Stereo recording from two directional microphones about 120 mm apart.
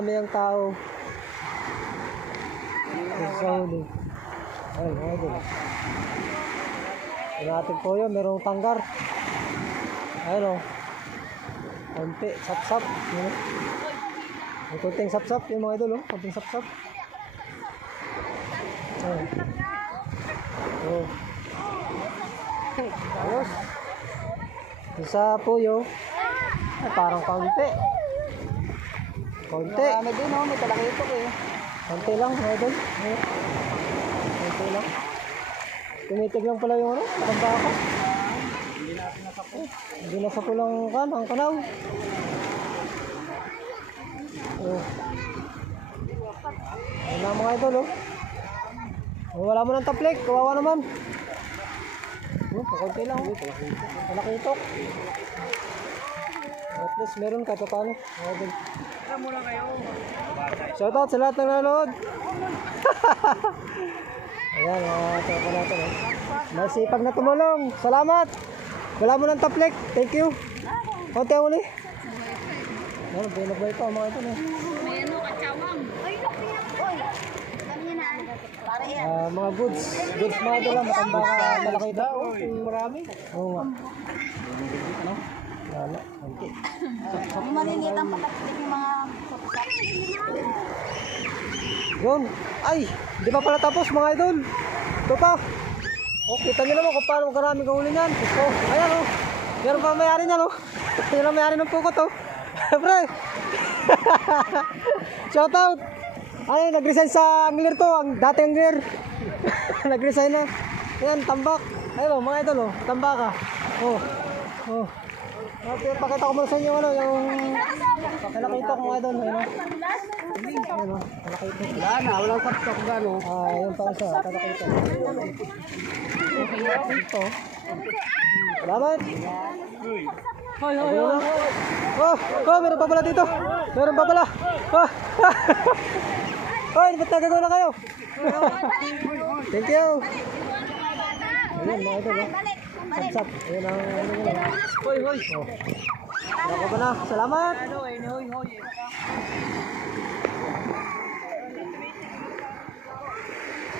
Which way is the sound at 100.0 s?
10° left (ahead or behind).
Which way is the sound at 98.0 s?
30° left (ahead or behind).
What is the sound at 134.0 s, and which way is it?
Speech, centre (ahead or behind).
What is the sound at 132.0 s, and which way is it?
Speech, 5° left (ahead or behind).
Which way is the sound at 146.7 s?
Centre (ahead or behind).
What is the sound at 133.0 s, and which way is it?
Speech, 40° left (ahead or behind).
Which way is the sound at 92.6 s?
Centre (ahead or behind).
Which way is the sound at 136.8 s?
15° left (ahead or behind).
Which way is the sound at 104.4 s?
5° left (ahead or behind).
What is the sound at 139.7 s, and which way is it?
Speech, 45° left (ahead or behind).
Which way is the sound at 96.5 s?
20° left (ahead or behind).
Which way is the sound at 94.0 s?
10° left (ahead or behind).